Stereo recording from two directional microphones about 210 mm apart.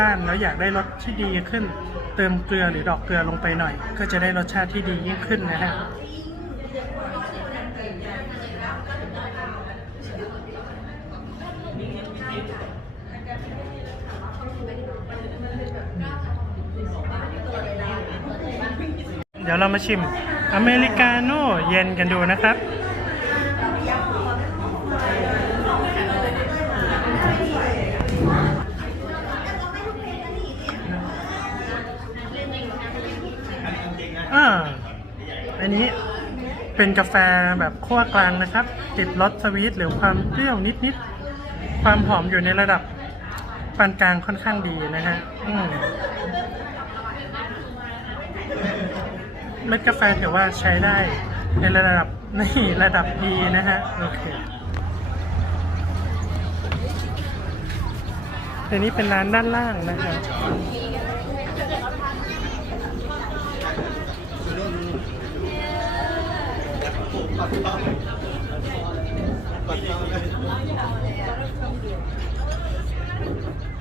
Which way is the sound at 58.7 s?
10° left (ahead or behind).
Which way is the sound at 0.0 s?
15° right (ahead or behind).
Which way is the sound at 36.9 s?
20° right (ahead or behind).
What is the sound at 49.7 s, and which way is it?
A man's voice, 15° right (ahead or behind).